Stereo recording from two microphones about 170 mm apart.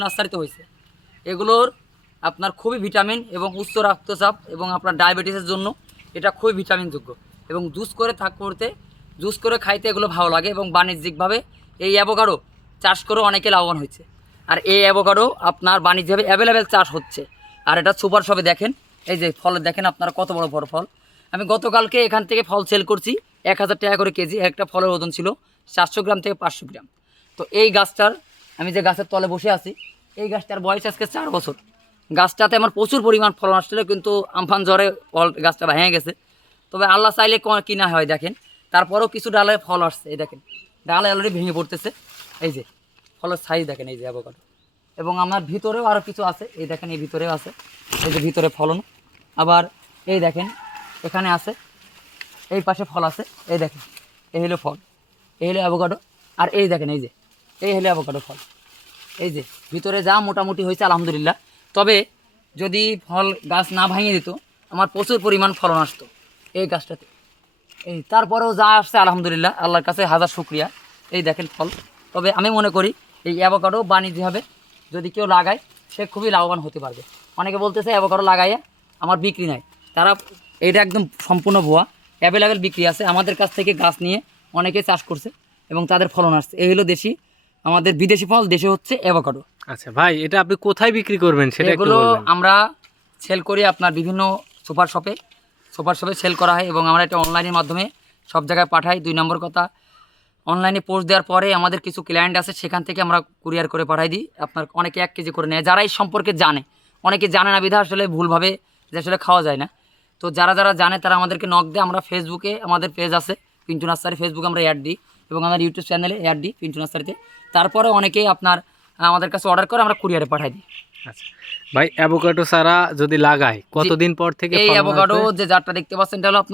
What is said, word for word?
নাস্তারিত হয়েছে। এগুলোর আপনার খুবই ভিটামিন এবং উচ্চ রক্তচাপ এবং আপনার ডায়াবেটিসের জন্য এটা খুবই ভিটামিনযোগ্য এবং জুস করে থাক করতে জুস করে খাইতে এগুলো ভালো লাগে এবং বাণিজ্যিকভাবে এই অ্যাভোকাডো চাষ করে অনেকে লাভবান হয়েছে। আর এই অ্যাভোকাডো আপনার বাণিজ্যিকভাবে অ্যাভেলেবেল চাষ হচ্ছে। আর এটা সুপার শপে দেখেন, এই যে ফল দেখেন আপনারা কত বড় বড় ফল। আমি গতকালকে এখান থেকে ফল সেল করছি এক হাজার টাকা করে কেজি। একটা ফলের ওজন ছিল চারশো গ্রাম থেকে পাঁচশো গ্রাম। তো এই গাছটার আমি যে গাছের তলে বসে আছি, এই গাছটার বয়স আজকে চার বছর। গাছটাতে আমার প্রচুর পরিমাণ ফলন আসছিল, কিন্তু আমফান জ্বরে ফল গাছটা ভেঙে গেছে। তবে আল্লাহ চাইলে কিনা হয় দেখেন, তারপরেও কিছু ডালে ফল আসছে। এই দেখেন ডালে অলরেডি ভেঙে পড়তেছে। এই যে ফলের সাইজ দেখেন, এই যে অ্যাভোকাডো। এবং আমার ভিতরেও আরও কিছু আছে, এই দেখেন এই ভিতরেও আছে, এই যে ভিতরে ফলন। আবার এই দেখেন এখানে আছে, এই পাশে ফল আছে। এই দেখেন এই হলো ফল, এই হলো অ্যাভোকাডো। আর এই দেখেন এই যে এই হলো অ্যাভোকাডো ফল। এই যে ভিতরে যা মোটামুটি হয়েছে আলহামদুলিল্লাহ। তবে যদি ফল গাছ না ভাঙিয়ে দিত আমার প্রচুর পরিমাণ ফলন আসতো এই গাছটাতে। এই তারপরেও যা আসছে আলহামদুলিল্লাহ, আল্লাহর কাছে হাজার শুকরিয়া। এই দেখেন ফল। তবে আমি মনে করি এই অ্যাভোকাডো বাণিজ্যিকভাবে যদি কেউ লাগায় সে খুবই লাভবান হতে পারবে। অনেকে বলতেছে অ্যাভোকাডো লাগাইয়া আমার বিক্রি নাই, তারা এটা একদম সম্পূর্ণ ভুয়া। অ্যাভেলেবেল বিক্রি আছে। আমাদের কাছ থেকে গাছ নিয়ে অনেকে চাষ করছে এবং তাদের ফলন আসছে। এই হলো দেশি, আমাদের বিদেশি ফল দেশে হচ্ছে অ্যাভোকাডো। আচ্ছা ভাই, এটা আপনি কোথায় বিক্রি করবেন সেটা একটু বলবেন। আমরা সেল করি আপনার বিভিন্ন সুপার শপে সুপার শপে সেল করা হয় এবং আমরা এটা অনলাইনের মাধ্যমে সব জায়গায় পাঠাই। দুই নম্বর কথা, অনলাইনে পোস্ট দেওয়ার পরে আমাদের কিছু ক্লায়েন্ট আছে, সেখান থেকে আমরা কুরিয়ার করে পাঠাই দিই। আপনার অনেকে এক কেজি করে নেয়, যারা এই সম্পর্কে জানে। অনেকে জানে না বিধা আসলে ভুলভাবে যে আসলে খাওয়া যায় না। তো যারা যারা জানে তারা আমাদেরকে নক দেয়। আমরা ফেসবুকে আমাদের পেজ আছে পিন্টু নার্সারি, ফেসবুকে আমরা অ্যাড দিই এবং আমার ইউটিউব চ্যানেলে অ্যাড দিই পিন্টু নার্সারিতে। তারপরে অনেকেই আপনার আমাদের কাছে অর্ডার করে আমরা কুরিয়ারে পাঠাই দিই। আচ্ছা ভাই, অ্যাভোকাডো চারা যদি লাগায় কতদিন পর থেকে এই অ্যাভোকাডো যে জারটা দেখতে পাচ্ছেন এটা হলো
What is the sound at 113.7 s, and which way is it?
Speech, 10° right (ahead or behind).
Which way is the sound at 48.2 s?
30° right (ahead or behind).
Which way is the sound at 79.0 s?
20° right (ahead or behind).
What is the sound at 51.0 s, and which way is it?
Speech, 5° right (ahead or behind).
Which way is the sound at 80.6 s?
70° right (ahead or behind).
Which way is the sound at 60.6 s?
Centre (ahead or behind).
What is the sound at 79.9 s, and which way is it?
Speech, 45° right (ahead or behind).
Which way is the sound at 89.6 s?
5° left (ahead or behind).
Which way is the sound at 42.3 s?
5° right (ahead or behind).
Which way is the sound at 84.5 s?
45° right (ahead or behind).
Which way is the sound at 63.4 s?
10° right (ahead or behind).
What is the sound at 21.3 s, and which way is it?
A man's voice, centre (ahead or behind).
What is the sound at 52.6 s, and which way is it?
Speech, 5° left (ahead or behind).